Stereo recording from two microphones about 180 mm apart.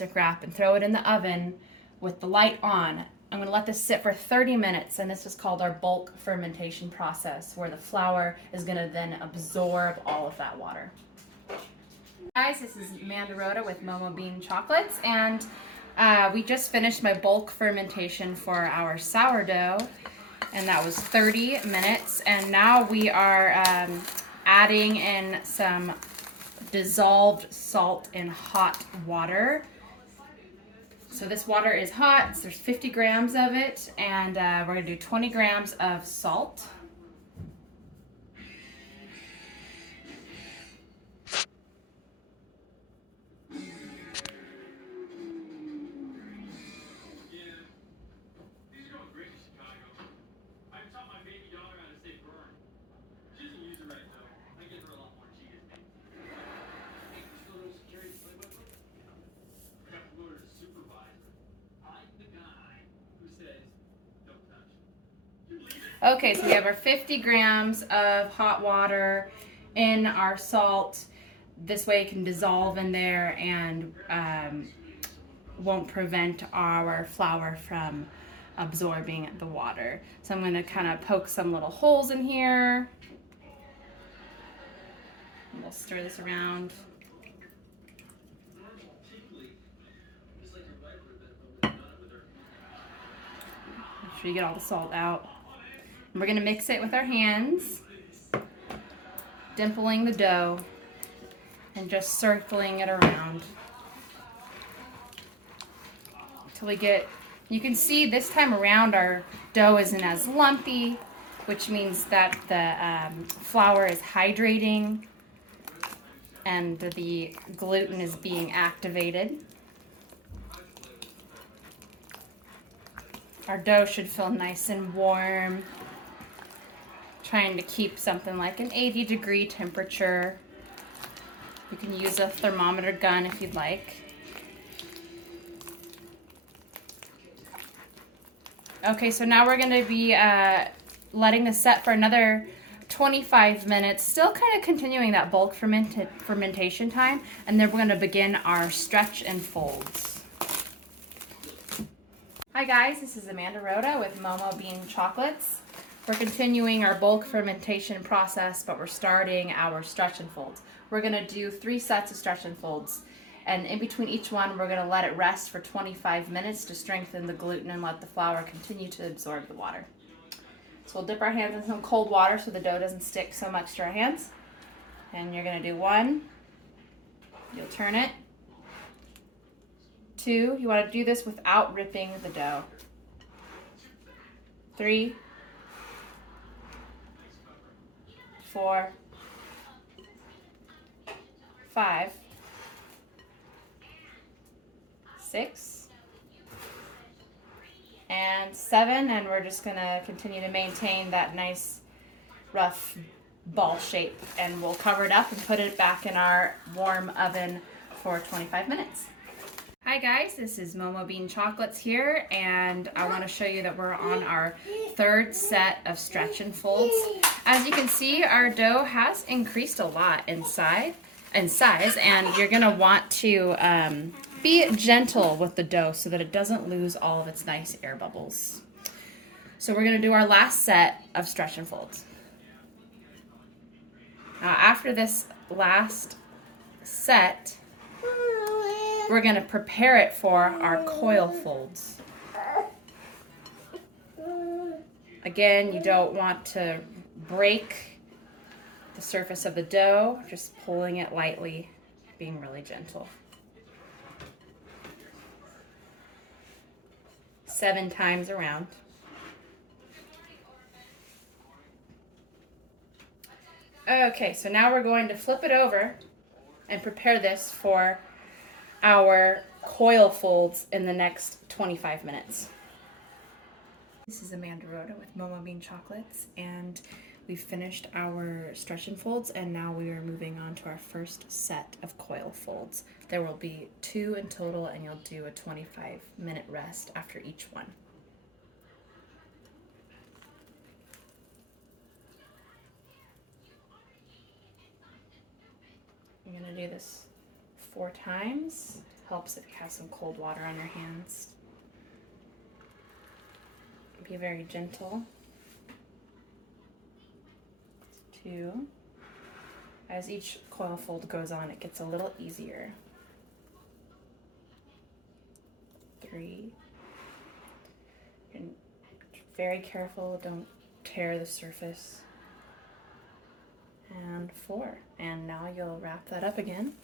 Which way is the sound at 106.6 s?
55° right (ahead or behind).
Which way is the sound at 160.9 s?
15° right (ahead or behind).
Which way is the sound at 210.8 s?
60° right (ahead or behind).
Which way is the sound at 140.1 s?
60° right (ahead or behind).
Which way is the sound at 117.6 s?
50° right (ahead or behind).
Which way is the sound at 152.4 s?
10° right (ahead or behind).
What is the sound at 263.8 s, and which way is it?
Speech, 50° right (ahead or behind).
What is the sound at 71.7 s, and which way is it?
A woman's voice, 60° right (ahead or behind).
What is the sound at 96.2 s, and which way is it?
Speech, 50° right (ahead or behind).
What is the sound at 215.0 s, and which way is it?
Speech, 60° right (ahead or behind).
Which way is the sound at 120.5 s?
20° right (ahead or behind).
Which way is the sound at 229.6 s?
60° right (ahead or behind).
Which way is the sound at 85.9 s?
60° right (ahead or behind).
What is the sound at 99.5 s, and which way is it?
A woman's voice, 55° right (ahead or behind).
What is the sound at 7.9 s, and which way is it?
Speech, 20° right (ahead or behind).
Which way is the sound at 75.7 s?
55° right (ahead or behind).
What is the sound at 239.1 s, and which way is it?
Speech, 65° right (ahead or behind).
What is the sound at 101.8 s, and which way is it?
A woman's voice, 60° right (ahead or behind).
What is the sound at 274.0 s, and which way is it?
Speech, 55° right (ahead or behind).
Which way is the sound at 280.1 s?
60° right (ahead or behind).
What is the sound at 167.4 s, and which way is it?
Speech, 15° right (ahead or behind).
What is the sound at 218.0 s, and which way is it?
Speech, 65° right (ahead or behind).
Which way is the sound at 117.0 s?
65° right (ahead or behind).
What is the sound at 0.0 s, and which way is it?
A woman's voice, 55° right (ahead or behind).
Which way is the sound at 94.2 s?
50° right (ahead or behind).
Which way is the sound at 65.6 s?
55° right (ahead or behind).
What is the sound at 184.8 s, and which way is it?
A woman's voice, 45° right (ahead or behind).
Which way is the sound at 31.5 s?
60° right (ahead or behind).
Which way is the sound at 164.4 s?
20° right (ahead or behind).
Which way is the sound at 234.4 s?
55° right (ahead or behind).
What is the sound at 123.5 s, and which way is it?
A woman's voice, 55° right (ahead or behind).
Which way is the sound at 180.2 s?
45° right (ahead or behind).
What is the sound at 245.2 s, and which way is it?
Speech, 50° right (ahead or behind).